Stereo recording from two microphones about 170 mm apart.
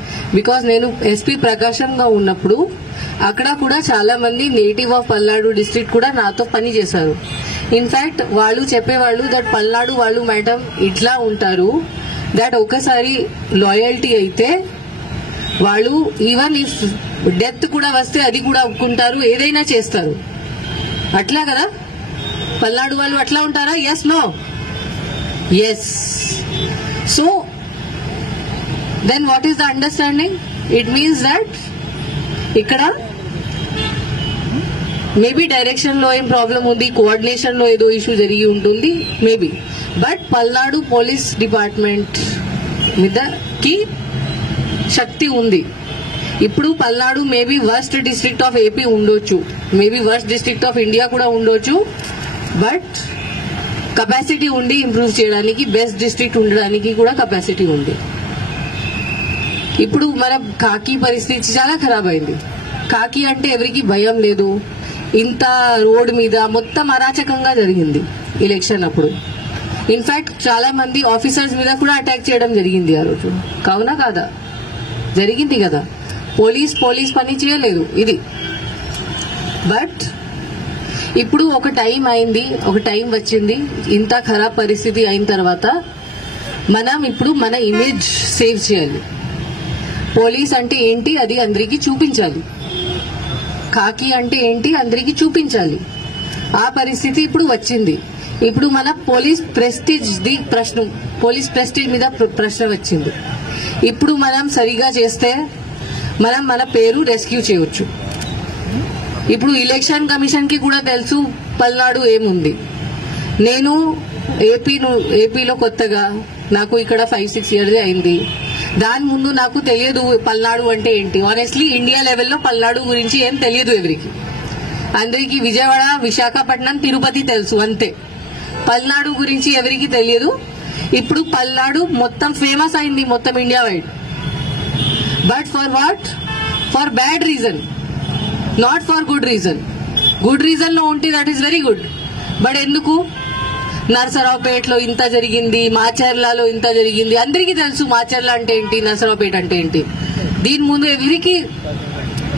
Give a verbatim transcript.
Because నేను SP ప్రకాశం గా ఉన్నప్పుడు అక్కడ కూడా చాలా మంది నేటివ్ ఆఫ్ పల్నాడు డిస్ట్రిక్ట్ కూడా నాతో పని చేశారు. ఇన్ఫాక్ట్ వాళ్ళు చెప్పేవాళ్ళు దట్ పల్నాడు వాళ్ళు మేడం ఇట్లా ఉంటారు, దట్ ఒకసారి లాయల్టీ అయితే వాళ్ళు ఈవెన్ ఇఫ్ డెత్ కూడా వస్తే అది కూడా ఒప్పుకుంటారు, ఏదైనా చేస్తారు. అట్లా కదా పల్నాడు వాళ్ళు అట్లా ఉంటారా? Yes no? Yes. So then what is the understanding? It means that ఇక్కడ మేబీ డైరెక్షన్ లో ఏం ప్రాబ్లం ఉంది, కోఆర్డినేషన్ లో ఏదో ఇష్యూ జరిగి ఉంటుంది maybe, but Palnadu police department మీదకి శక్తి ఉంది. ఇప్పుడు Palnadu maybe worst district of AP ఉండొచ్చు, maybe worst district of India కూడా ఉండొచ్చు, బట్ కెపాసిటీ ఉంది ఇంప్రూవ్ చేయడానికి, బెస్ట్ డిస్ట్రిక్ట్ ఉండడానికి కూడా కెపాసిటీ ఉంది. ఇప్పుడు మన కాకి పరిస్థితి చాలా ఖరాబ్ అయింది. కాకి అంటే ఎవరికి భయం లేదు, ఇంత రోడ్ మీద మొత్తం అరాచకంగా జరిగింది ఎలక్షన్ అప్పుడు. ఇన్ఫాక్ట్ చాలా మంది ఆఫీసర్స్ మీద కూడా అటాక్ చేయడం జరిగింది ఆ రోజు. కావునా కాదా? జరిగింది కదా. పోలీస్ పోలీస్ పని చేయలేదు ఇది. బట్ ఇప్పుడు ఒక టైం అయింది, ఒక టైం వచ్చింది, ఇంత ఖరాబ్ పరిస్థితి అయిన తర్వాత మనం ఇప్పుడు మన ఇమేజ్ సేవ్ చేయాలి. పోలీస్ అంటే ఏంటి అది అందరికీ చూపించాలి, కాకి అంటే ఏంటి అందరికీ చూపించాలి. ఆ పరిస్థితి ఇప్పుడు వచ్చింది. ఇప్పుడు మన పోలీస్ ప్రెస్టీజ్ ది ప్రశ్న, పోలీస్ ప్రెస్టీజ్ మీద ప్రశ్న వచ్చింది. ఇప్పుడు మనం సరిగా చేస్తే మనం మన పేరు రెస్క్యూ చేయవచ్చు. ఇప్పుడు ఎలక్షన్ కమిషన్ కి కూడా తెలుసు పల్నాడు ఏముంది. నేను ఏపీ ఏపీలో కొత్తగా, నాకు ఇక్కడ ఫైవ్ సిక్స్ ఇయర్స్ అయింది. దాని ముందు నాకు తెలియదు పల్నాడు అంటే ఏంటి. ఆనెస్ట్లీ ఇండియా లెవెల్లో పల్నాడు గురించి ఏం తెలియదు ఎవరికి. అందరికి విజయవాడ, విశాఖపట్నం, తిరుపతి తెలుసు అంతే. పల్నాడు గురించి ఎవరికి తెలియదు. ఇప్పుడు పల్నాడు మొత్తం ఫేమస్ అయింది మొత్తం India wide. But for what? For bad reason, not for good reason. Good reason లో ఉంటే that is very good. But ఎందుకు? నర్సరావుపేటలో ఇంత జరిగింది, మాచర్లలో ఇంత జరిగింది, అందరికీ తెలుసు మాచర్ల అంటే ఏంటి, నర్సరావుపేట అంటే ఏంటి. దీని ముందు ఎవరికి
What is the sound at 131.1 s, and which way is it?
Speech, 60° left (ahead or behind).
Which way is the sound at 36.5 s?
60° left (ahead or behind).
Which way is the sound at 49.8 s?
55° left (ahead or behind).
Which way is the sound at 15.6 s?
55° left (ahead or behind).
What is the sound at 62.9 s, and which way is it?
Speech, 65° left (ahead or behind).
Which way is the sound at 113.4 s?
65° left (ahead or behind).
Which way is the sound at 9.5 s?
70° left (ahead or behind).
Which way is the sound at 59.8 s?
55° left (ahead or behind).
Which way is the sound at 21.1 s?
50° left (ahead or behind).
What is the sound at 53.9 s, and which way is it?
Speech, 60° left (ahead or behind).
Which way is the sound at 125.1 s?
60° left (ahead or behind).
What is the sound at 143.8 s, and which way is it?
Speech, 55° left (ahead or behind).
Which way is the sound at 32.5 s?
55° left (ahead or behind).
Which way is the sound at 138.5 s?
60° left (ahead or behind).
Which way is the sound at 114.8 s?
60° left (ahead or behind).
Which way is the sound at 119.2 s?
60° left (ahead or behind).